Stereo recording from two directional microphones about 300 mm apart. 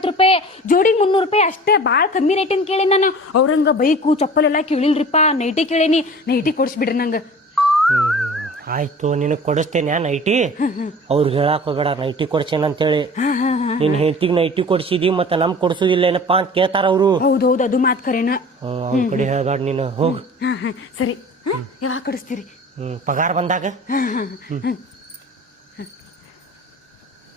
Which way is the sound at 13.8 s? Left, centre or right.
Centre.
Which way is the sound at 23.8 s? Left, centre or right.
Left.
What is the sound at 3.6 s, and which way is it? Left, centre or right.
A woman's voice, left.